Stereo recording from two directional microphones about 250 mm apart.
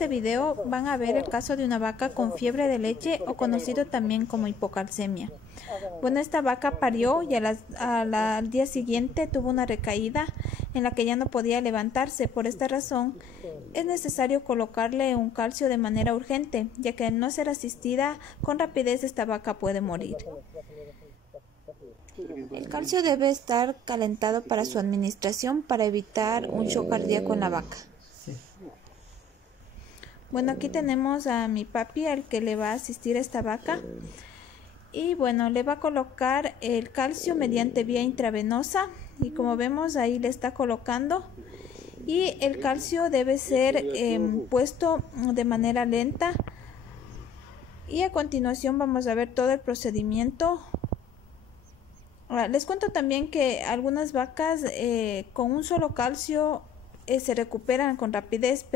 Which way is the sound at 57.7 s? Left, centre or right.
Centre.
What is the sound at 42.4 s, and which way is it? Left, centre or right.
A woman's voice, centre.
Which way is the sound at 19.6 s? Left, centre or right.
Centre.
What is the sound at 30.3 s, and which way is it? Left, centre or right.
Speech, centre.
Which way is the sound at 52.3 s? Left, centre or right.
Centre.